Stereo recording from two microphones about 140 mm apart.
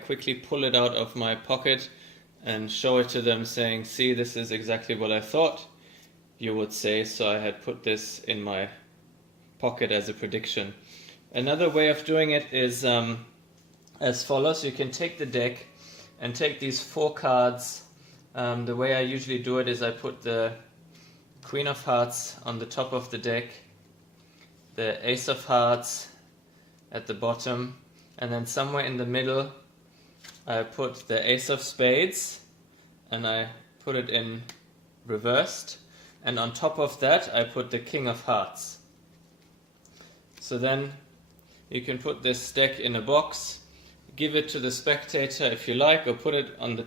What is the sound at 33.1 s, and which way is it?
Speech, 40° right (ahead or behind).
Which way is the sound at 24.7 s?
20° right (ahead or behind).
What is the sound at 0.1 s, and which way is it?
Speech, 55° right (ahead or behind).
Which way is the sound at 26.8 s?
25° right (ahead or behind).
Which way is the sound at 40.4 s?
40° right (ahead or behind).